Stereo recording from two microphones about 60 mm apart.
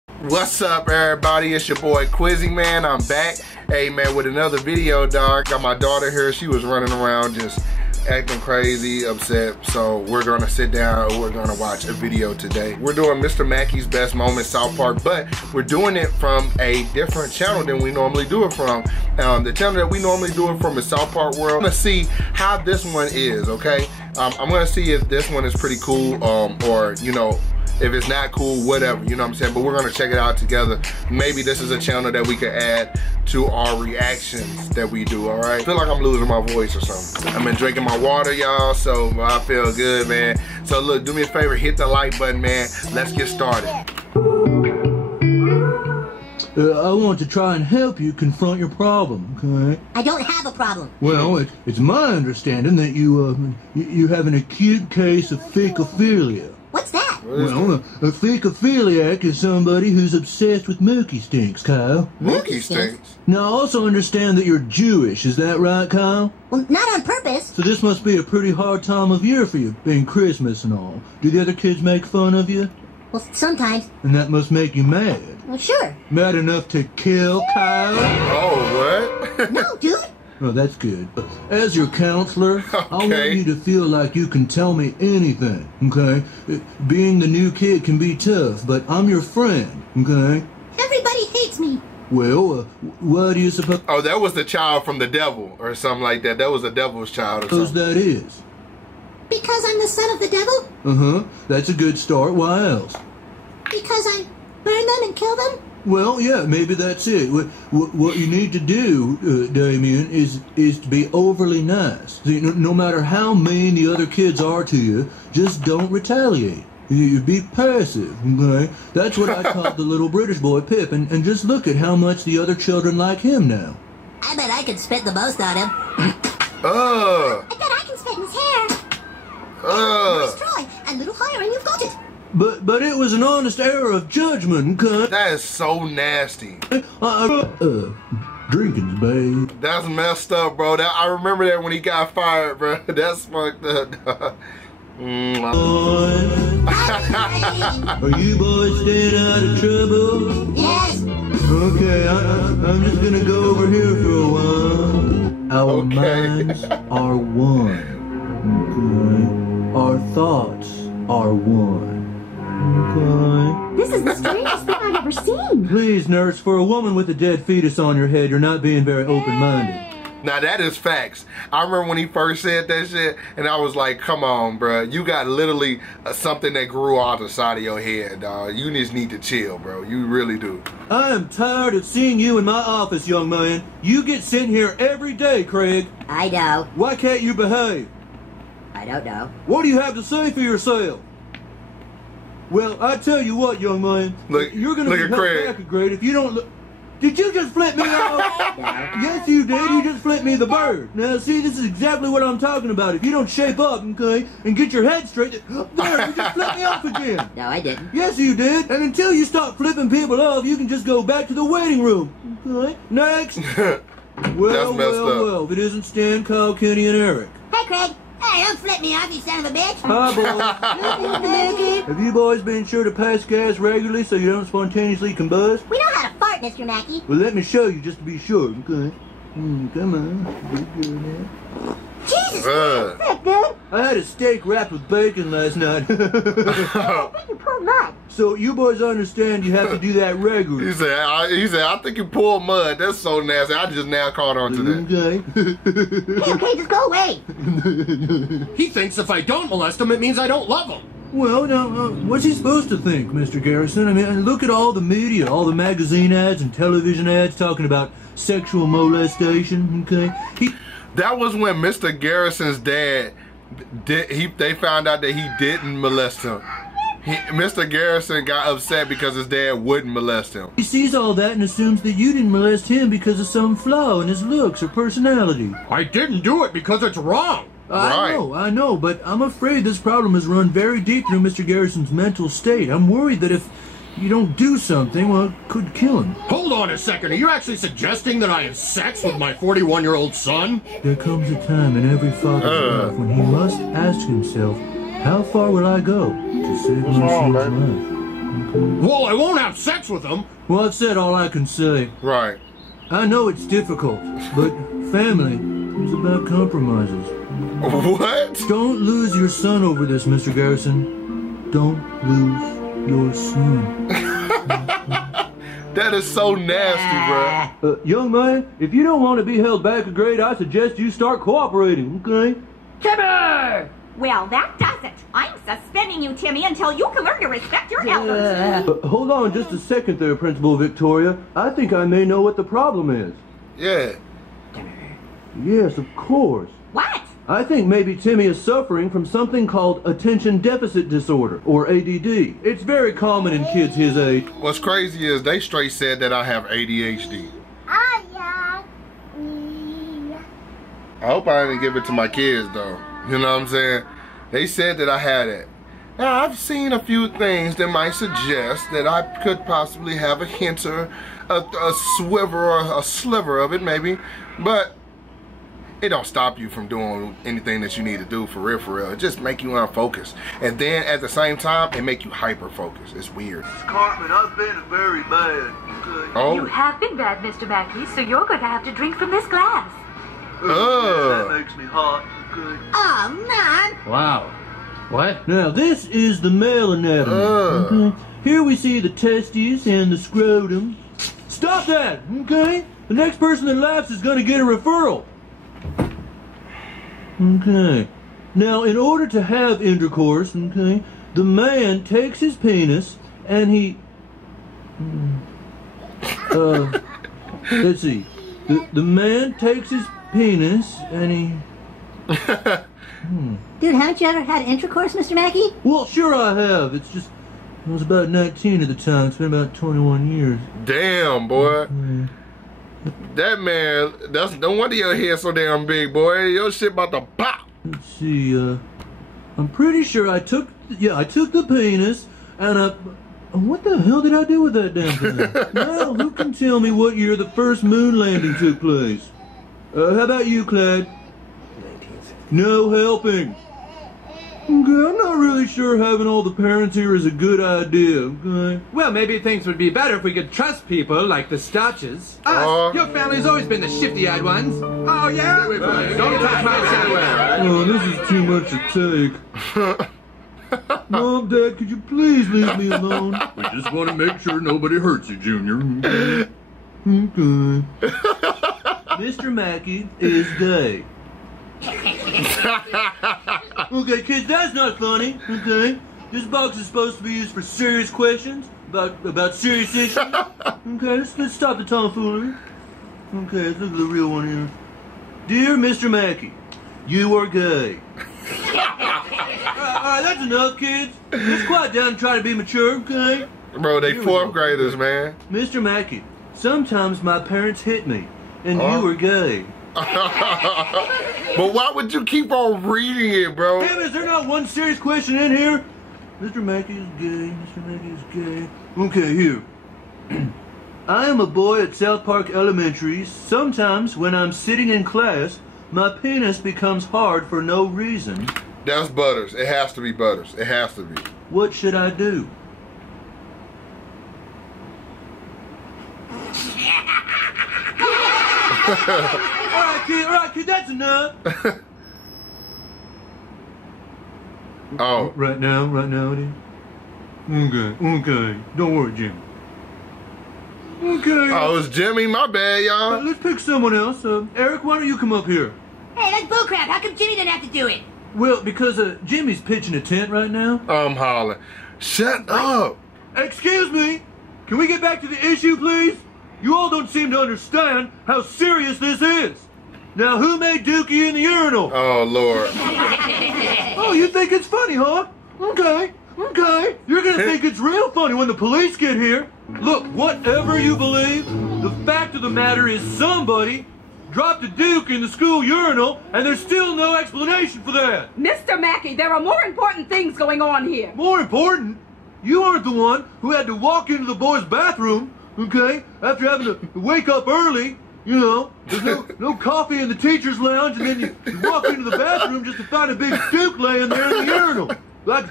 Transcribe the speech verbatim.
What's up, everybody? It's your boy Quizzy, man. I'm back, hey man, with another video, dog. Got my daughter here. She was running around just acting crazy, upset. So we're gonna sit down and we're gonna watch a video today. We're doing Mister Mackey's Best Moments South Park, but we're doing it from a different channel than we normally do it from. Um, the channel that we normally do it from is South Park World. I'm gonna see how this one is, okay? Um, I'm gonna see if this one is pretty cool, um, or you know, if it's not cool, whatever, you know what I'm saying? But we're gonna check it out together. Maybe this is a channel that we can add to our reactions that we do, all right? I feel like I'm losing my voice or something. I've been drinking my water, y'all, so I feel good, man. So look, do me a favor, hit the like button, man. Let's get started. Uh, I want to try and help you confront your problem, okay? I don't have a problem. Well, it, it's my understanding that you, uh, you, you have an acute case of fecophilia. What's that? Well, a, a fecophiliac is somebody who's obsessed with mookie stinks, Kyle. Mookie stinks? Now, I also understand that you're Jewish, is that right, Kyle? Well, not on purpose. So this must be a pretty hard time of year for you, being Christmas and all. Do the other kids make fun of you? Well, sometimes. And that must make you mad. Well, sure. Mad enough to kill Kyle? Oh, what? No, dude. Oh, that's good. As your counselor, okay. I want you to feel like you can tell me anything, okay? Being the new kid can be tough, but I'm your friend, okay? Everybody hates me. Well, uh, what do you suppose? Oh, that was the child from the devil or something like that. That was the devil's child or something. Suppose that is? Because I'm the son of the devil? Uh-huh. That's a good start. Why else? Because I burn them and kill them? Well, yeah, maybe that's it. What, what, what you need to do, uh, Damien, is is to be overly nice. See, no, no matter how mean the other kids are to you, just don't retaliate. You, you be passive, okay? That's what I taught the little British boy, Pip, and, and just look at how much the other children like him now. I bet I could spit the most on him. uh. I bet I can spit in his hair. Uh. Destroy. A little higher and you've got it. But but it was an honest error of judgment, cut. That is so nasty. Uh, uh, uh drinking, babe. That's messed up, bro. That I remember that when he got fired, bro. That's fucked up. mm. Are you boys staying out of trouble? Yes. Okay, I, I'm just gonna go over here for a while. Our okay. minds are one. Okay. Our thoughts are one. Okay. This is the strangest thing I've ever seen. Please, nurse, for a woman with a dead fetus on your head, you're not being very open-minded. Now that is facts. I remember when he first said that shit, and I was like, come on, bro. You got literally uh, something that grew out the side of your head, dog. You just need to chill, bro. You really do. I am tired of seeing you in my office, young man. You get sent here every day, Craig. I know. Why can't you behave? I don't know. What do you have to say for yourself? Well, I tell you what, young man. Look, you're going to be held back a grade if you don't look. Did you just flip me off? No. Yes, you did. You just flipped me the bird. Now, see, this is exactly what I'm talking about. If you don't shape up, okay, and get your head straight, there, you just flipped me off again. No, I didn't. Yes, you did. And until you stop flipping people off, you can just go back to the waiting room. Okay, next. Well, well, up. well, if it isn't Stan, Kyle, Kenny, and Eric. Hey, Craig. Hey, don't flip me off, you son of a bitch. Hi, boys. Have you boys been sure to pass gas regularly so you don't spontaneously combust? We know how to fart, Mister Mackey. Well, let me show you just to be sure, okay? Mm, come on. Good now. Jesus, uh. Sick, dude. I had a steak wrapped with bacon last night. I think you pulled mud. So you boys understand you have to do that regularly. He said, I, he said, I think you pulled mud. That's so nasty. I just now caught on to that. Okay. Hey, okay, just go away. He thinks if I don't molest him, it means I don't love him. Well, now, uh, what's he supposed to think, Mister Garrison? I mean, look at all the media, all the magazine ads and television ads talking about sexual molestation, okay? He... That was when Mister Garrison's dad, did, he, they found out that he didn't molest him. He, Mister Garrison got upset because his dad wouldn't molest him. He sees all that and assumes that you didn't molest him because of some flaw in his looks or personality. I didn't do it because it's wrong. I right. know, I know, but I'm afraid this problem has run very deep through Mister Garrison's mental state. I'm worried that if you don't do something, well, it could kill him. Hold on a second. Are you actually suggesting that I have sex with my forty-one-year-old son? There comes a time in every father's uh. life when he must ask himself, how far will I go to save my son's life? Okay. Well, I won't have sex with him. Well, I've said all I can say. Right. I know it's difficult, but family is about compromises. What? Don't lose your son over this, Mister Garrison. Don't lose your son. That is so nasty, bro. Uh, young man, if you don't want to be held back a grade, I suggest you start cooperating, okay? Timmy! Well, that does it. I'm suspending you, Timmy, until you can learn to respect your elders. Uh, hold on just a second there, Principal Victoria. I think I may know what the problem is. Yeah. Timmy. Yes, of course. What? I think maybe Timmy is suffering from something called attention deficit disorder, or A D D. It's very common in kids his age. What's crazy is they straight said that I have A D H D. I hope I didn't give it to my kids, though. You know what I'm saying? They said that I had it. Now, I've seen a few things that might suggest that I could possibly have a hint or a, a swiver or a sliver of it, maybe. But it don't stop you from doing anything that you need to do, for real, for real. It just make you unfocused. And then at the same time, it make you hyper-focused. It's weird. Cartman, I've been very bad. Okay? Oh. You have been bad, Mister Mackey, so you're going to have to drink from this glass. Oh. That makes me hot. Okay? Oh, man. Wow. What? Now, this is the male anatomy. Uh. Okay? Here we see the testes and the scrotum. Stop that, okay? The next person that laughs is going to get a referral. Okay. Now, in order to have intercourse, okay, the man takes his penis and he... Uh, let's see. The, the man takes his penis and he... Hmm. Dude, haven't you ever had intercourse, Mister Mackey? Well, sure I have. It's just... I was about nineteen at the time. It's been about twenty-one years. Damn, boy. Okay. That man, that's no wonder your head's so damn big, boy. Your shit about to pop. Let's see, uh, I'm pretty sure I took, yeah, I took the penis, and I, what the hell did I do with that damn thing? Now, who can tell me what year the first moon landing took place? Uh, how about you, Clyde? No helping. Okay, I'm not really sure having all the parents here is a good idea, okay? Well, maybe things would be better if we could trust people like the Starches. Us! Uh, Your family's always been the shifty-eyed ones. Oh, yeah? Wait, wait, don't touch my silhouette. Oh, this is too much to take. Mom, Dad, could you please leave me alone? We just want to make sure nobody hurts you, Junior. Okay. Mister Mackey is gay. Okay, kids, that's not funny, okay? This box is supposed to be used for serious questions about about serious issues. Okay, let's, let's stop the tomfoolery. Okay, let's look at the real one here. Dear Mister Mackey, you are gay. Alright, that's enough, kids. Let's quiet down and try to be mature, okay? Bro, they fourth graders, man. Mister Mackey, sometimes my parents hit me, and uh. you are gay. But why would you keep on reading it, bro? Damn, is there not one serious question in here? Mister Mackey is gay. Mister Mackey is gay. Okay, here. I am a boy at South Park Elementary. Sometimes when I'm sitting in class, my penis becomes hard for no reason. That's Butters. It has to be Butters. It has to be. What should I do? Alright, kid, alright, kid, that's enough. Oh. Right now, right now, it is. Okay, okay. Don't worry, Jimmy. Okay. Oh, it's Jimmy, my bad, y'all. Uh, let's pick someone else. Uh, Eric, why don't you come up here? Hey, that's bullcrap. How come Jimmy didn't have to do it? Well, because uh, Jimmy's pitching a tent right now. I'm hollering. Shut up. Excuse me. Can we get back to the issue, please? You all don't seem to understand how serious this is. Now, who made Dookie in the urinal? Oh, Lord. Oh, you think it's funny, huh? Okay, okay. You're gonna think it's real funny when the police get here. Look, whatever you believe, the fact of the matter is somebody dropped a Duke in the school urinal, and there's still no explanation for that. Mister Mackey, there are more important things going on here. More important? You aren't the one who had to walk into the boys' bathroom, okay, after having to wake up early, you know, there's no, no coffee in the teacher's lounge, and then you, you walk into the bathroom just to find a big Duke laying there in the urinal. Like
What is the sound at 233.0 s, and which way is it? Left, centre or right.
Speech, left.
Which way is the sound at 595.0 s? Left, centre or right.
Left.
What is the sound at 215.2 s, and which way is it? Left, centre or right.
Speech, left.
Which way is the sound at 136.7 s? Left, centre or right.
Left.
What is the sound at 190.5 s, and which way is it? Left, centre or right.
A man's voice, left.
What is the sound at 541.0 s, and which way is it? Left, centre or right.
Speech, left.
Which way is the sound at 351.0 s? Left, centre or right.
Centre.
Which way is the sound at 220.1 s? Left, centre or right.
Centre.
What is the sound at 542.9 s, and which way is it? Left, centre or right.
Speech, left.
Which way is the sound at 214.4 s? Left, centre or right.
Left.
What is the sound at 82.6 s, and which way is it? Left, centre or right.
Speech, centre.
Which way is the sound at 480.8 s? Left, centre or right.
Left.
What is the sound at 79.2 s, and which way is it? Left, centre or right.
Speech, centre.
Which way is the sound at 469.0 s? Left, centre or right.
Left.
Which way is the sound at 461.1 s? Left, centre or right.
Left.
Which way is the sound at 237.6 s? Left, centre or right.
Left.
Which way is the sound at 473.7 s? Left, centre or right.
Left.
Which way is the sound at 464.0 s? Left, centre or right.
Left.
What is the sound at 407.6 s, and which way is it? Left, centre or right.
A woman's voice, left.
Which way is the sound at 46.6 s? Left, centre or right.
Left.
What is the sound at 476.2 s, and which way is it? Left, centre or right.
Speech, left.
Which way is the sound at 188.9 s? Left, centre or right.
Left.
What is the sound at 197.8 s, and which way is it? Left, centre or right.
Speech, left.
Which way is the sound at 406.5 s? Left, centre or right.
Left.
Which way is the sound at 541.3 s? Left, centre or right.
Centre.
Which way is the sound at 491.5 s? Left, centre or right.
Left.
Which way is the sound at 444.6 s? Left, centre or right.
Left.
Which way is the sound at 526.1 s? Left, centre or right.
Left.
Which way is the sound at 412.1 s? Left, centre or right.
Centre.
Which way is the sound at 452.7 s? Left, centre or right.
Left.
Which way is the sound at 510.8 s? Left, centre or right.
Left.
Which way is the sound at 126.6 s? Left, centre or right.
Left.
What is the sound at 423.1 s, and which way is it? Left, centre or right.
Speech, centre.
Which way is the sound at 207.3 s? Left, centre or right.
Left.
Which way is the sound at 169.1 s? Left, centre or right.
Left.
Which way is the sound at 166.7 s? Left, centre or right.
Left.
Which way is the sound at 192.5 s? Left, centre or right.
Left.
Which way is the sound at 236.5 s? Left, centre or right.
Centre.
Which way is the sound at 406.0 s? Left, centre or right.
Left.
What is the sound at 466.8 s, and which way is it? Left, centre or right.
A man's voice, left.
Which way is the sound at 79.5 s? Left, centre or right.
Left.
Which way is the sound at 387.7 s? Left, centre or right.
Left.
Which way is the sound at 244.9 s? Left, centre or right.
Left.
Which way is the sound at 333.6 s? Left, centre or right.
Centre.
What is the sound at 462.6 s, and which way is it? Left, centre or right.
Speech, centre.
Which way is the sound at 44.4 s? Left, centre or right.
Left.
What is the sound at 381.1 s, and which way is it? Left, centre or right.
Speech, left.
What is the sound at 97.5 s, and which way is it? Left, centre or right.
Speech, left.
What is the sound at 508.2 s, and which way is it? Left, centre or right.
A man's voice, left.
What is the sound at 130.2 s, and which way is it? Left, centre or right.
A man's voice, left.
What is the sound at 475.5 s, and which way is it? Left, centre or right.
Speech, left.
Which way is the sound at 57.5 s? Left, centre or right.
Left.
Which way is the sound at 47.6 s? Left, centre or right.
Left.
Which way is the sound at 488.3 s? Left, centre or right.
Left.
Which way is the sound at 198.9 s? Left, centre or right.
Left.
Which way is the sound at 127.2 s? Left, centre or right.
Left.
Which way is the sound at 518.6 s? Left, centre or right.
Centre.